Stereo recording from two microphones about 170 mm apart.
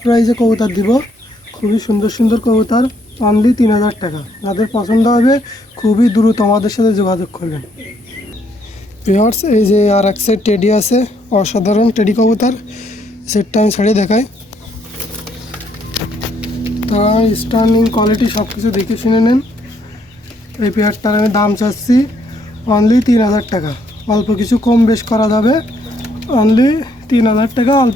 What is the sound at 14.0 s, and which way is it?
Speech, 40° left (ahead or behind).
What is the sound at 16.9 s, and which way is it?
Speech, 35° left (ahead or behind).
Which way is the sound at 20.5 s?
25° left (ahead or behind).